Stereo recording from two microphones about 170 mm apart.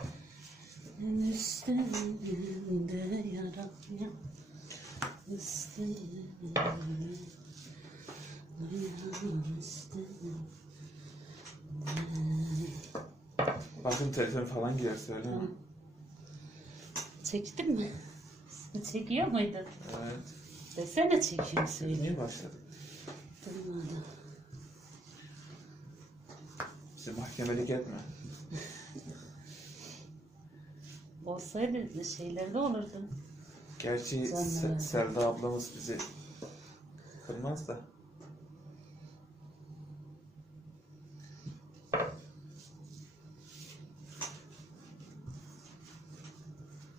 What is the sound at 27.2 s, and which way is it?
Speech, 20° left (ahead or behind).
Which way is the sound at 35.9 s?
Centre (ahead or behind).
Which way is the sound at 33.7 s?
20° left (ahead or behind).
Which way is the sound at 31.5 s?
40° right (ahead or behind).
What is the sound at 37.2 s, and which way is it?
Speech, 20° left (ahead or behind).